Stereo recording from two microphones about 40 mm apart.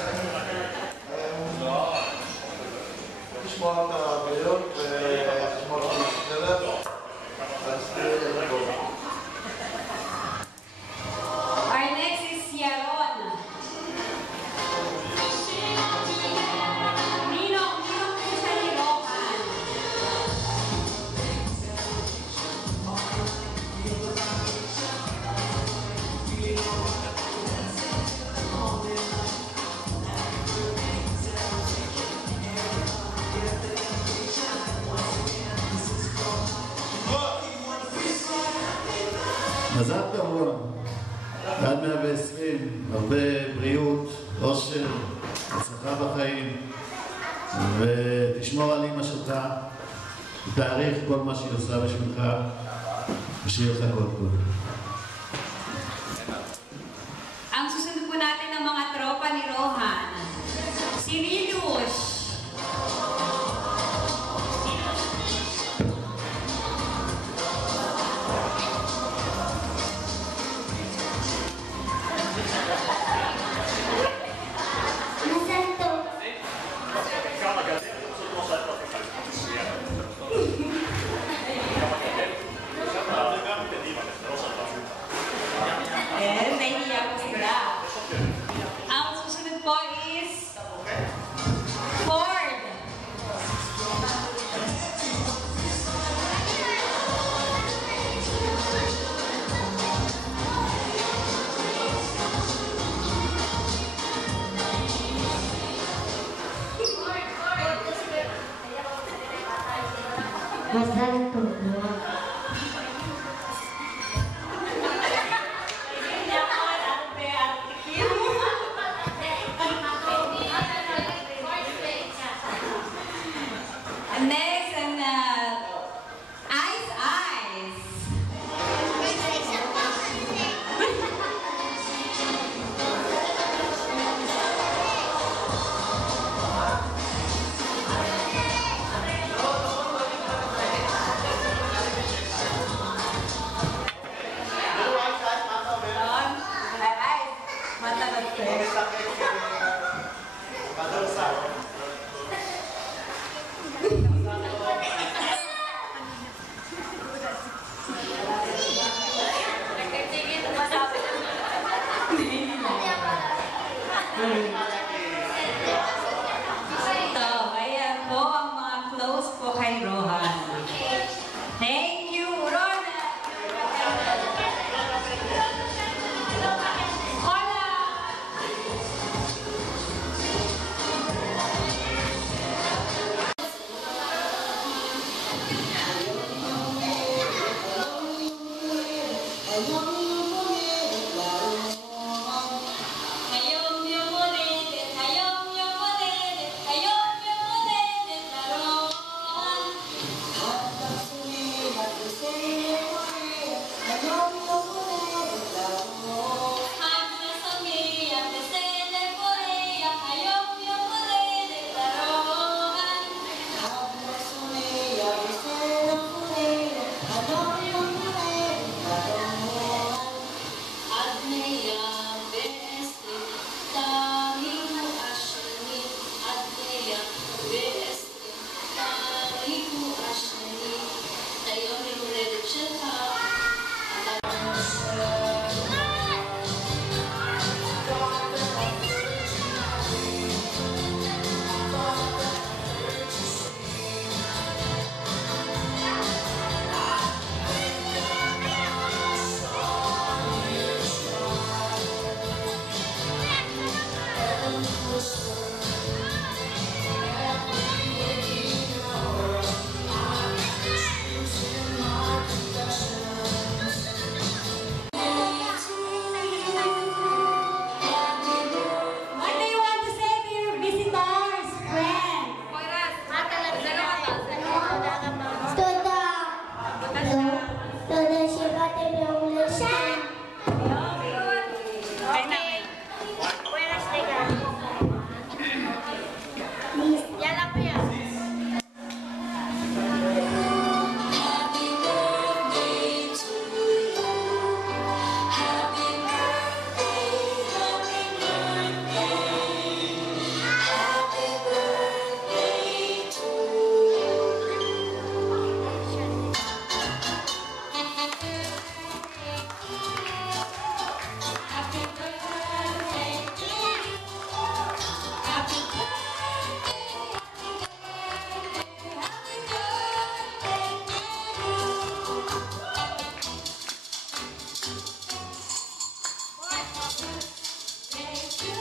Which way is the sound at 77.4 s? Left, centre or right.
Right.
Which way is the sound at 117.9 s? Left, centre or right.
Centre.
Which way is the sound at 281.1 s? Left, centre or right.
Left.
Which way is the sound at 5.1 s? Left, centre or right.
Centre.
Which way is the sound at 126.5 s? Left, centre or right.
Left.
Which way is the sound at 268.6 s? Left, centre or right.
Centre.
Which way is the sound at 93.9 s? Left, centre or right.
Left.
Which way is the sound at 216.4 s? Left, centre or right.
Centre.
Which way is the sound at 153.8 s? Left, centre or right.
Left.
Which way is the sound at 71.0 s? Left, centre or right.
Left.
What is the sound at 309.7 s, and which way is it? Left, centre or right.
Music, centre.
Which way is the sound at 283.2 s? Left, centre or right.
Centre.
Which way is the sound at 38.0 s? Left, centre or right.
Left.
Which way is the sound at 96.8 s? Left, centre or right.
Centre.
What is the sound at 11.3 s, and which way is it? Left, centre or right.
Music, left.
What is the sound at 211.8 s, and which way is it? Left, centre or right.
Music, centre.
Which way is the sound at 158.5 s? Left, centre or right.
Left.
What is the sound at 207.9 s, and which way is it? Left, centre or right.
Child singing, centre.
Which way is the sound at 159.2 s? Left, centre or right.
Centre.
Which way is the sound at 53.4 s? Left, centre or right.
Left.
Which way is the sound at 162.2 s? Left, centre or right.
Left.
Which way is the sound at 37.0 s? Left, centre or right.
Left.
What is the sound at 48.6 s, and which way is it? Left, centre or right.
Speech, left.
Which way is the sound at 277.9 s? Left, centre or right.
Centre.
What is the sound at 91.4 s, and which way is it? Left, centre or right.
Music, left.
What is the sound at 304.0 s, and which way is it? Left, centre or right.
Music, centre.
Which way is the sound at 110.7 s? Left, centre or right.
Centre.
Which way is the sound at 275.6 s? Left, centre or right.
Centre.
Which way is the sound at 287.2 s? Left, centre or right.
Centre.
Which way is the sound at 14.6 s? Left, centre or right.
Left.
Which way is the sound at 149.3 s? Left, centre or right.
Centre.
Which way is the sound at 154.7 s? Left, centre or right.
Centre.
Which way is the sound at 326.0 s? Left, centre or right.
Centre.